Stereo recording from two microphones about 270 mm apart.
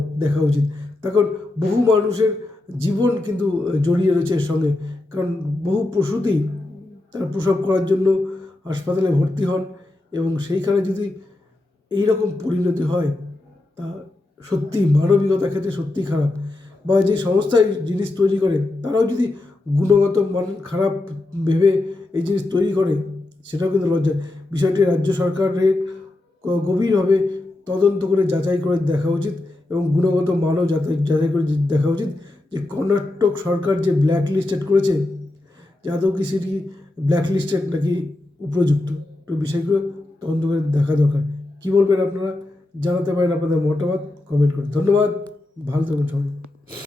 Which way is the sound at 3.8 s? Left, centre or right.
Centre.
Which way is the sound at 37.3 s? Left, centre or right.
Centre.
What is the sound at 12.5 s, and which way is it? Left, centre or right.
Speech, centre.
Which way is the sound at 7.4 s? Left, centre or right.
Centre.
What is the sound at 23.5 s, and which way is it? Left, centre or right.
A man's voice, centre.